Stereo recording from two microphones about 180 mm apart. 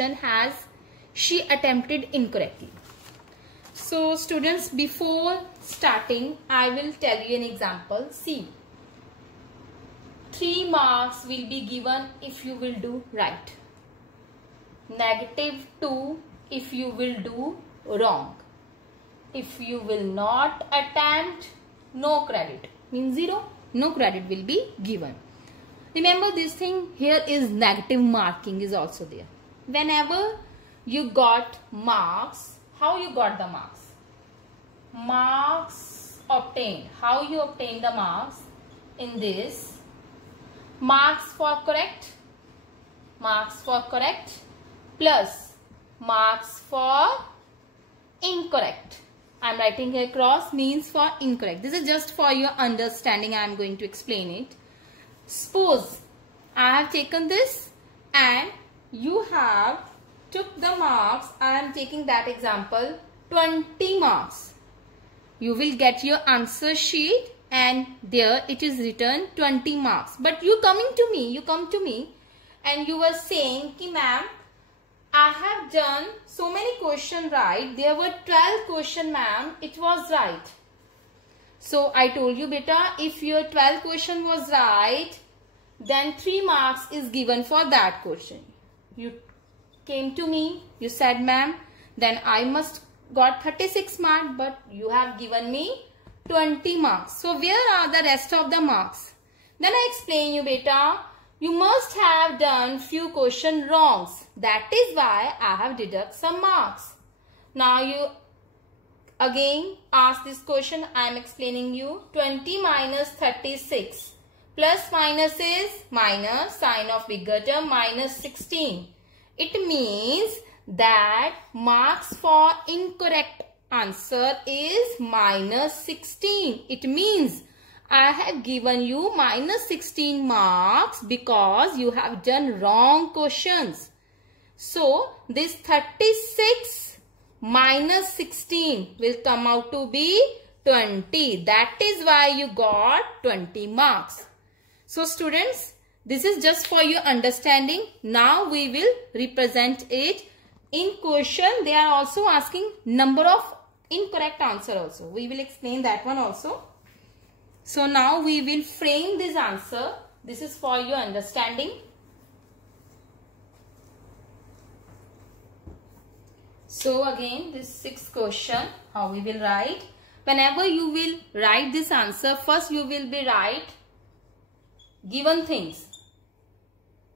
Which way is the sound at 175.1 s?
40° right (ahead or behind).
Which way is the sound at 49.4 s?
25° right (ahead or behind).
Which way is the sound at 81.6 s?
50° right (ahead or behind).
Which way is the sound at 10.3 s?
35° right (ahead or behind).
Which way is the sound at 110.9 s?
45° right (ahead or behind).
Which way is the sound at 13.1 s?
50° right (ahead or behind).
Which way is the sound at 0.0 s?
55° right (ahead or behind).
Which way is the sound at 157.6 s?
60° right (ahead or behind).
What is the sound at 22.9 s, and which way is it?
A woman's voice, 45° right (ahead or behind).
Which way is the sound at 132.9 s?
50° right (ahead or behind).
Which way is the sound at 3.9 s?
55° right (ahead or behind).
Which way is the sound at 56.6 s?
55° right (ahead or behind).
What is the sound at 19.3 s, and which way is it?
A woman's voice, 25° right (ahead or behind).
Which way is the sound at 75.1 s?
50° right (ahead or behind).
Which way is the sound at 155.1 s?
55° right (ahead or behind).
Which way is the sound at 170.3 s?
55° right (ahead or behind).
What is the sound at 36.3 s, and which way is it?
A woman's voice, 35° right (ahead or behind).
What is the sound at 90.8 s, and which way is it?
A woman's voice, 55° right (ahead or behind).